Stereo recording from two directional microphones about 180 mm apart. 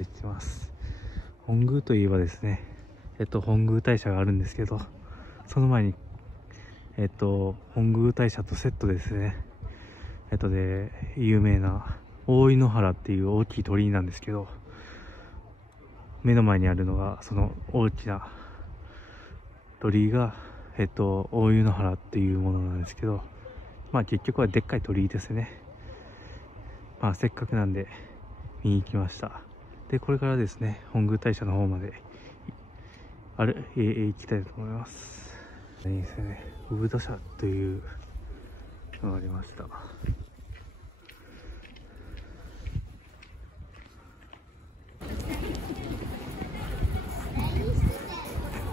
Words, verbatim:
行ってます。本宮といえばですね、えっと本宮大社があるんですけど、その前にえっと本宮大社とセットですね、えっとで有名な大井ノ原っていう大きい鳥居なんですけど、目の前にあるのがその大きな鳥居がえっと大井ノ原っていうものなんですけど、まあ結局はでっかい鳥居ですね。まあせっかくなんで見に行きました。でこれからですね、本宮大社の方まであれ、えー、行きたいと思います。いいですね、ウブド社というのがありました。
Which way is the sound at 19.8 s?
10° left (ahead or behind).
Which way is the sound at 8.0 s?
15° left (ahead or behind).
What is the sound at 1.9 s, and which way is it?
Speech, 15° left (ahead or behind).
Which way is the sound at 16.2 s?
10° left (ahead or behind).